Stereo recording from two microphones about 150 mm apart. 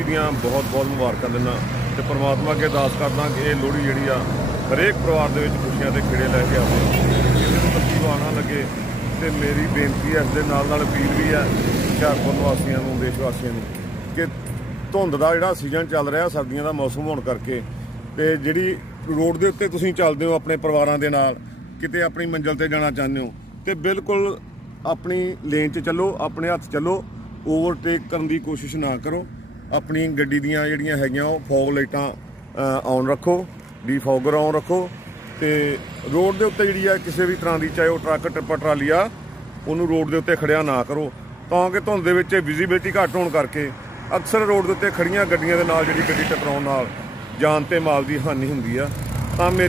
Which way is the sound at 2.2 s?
Centre (ahead or behind).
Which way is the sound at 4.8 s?
5° right (ahead or behind).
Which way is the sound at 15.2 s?
30° left (ahead or behind).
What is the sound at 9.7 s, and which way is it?
Speech, 15° left (ahead or behind).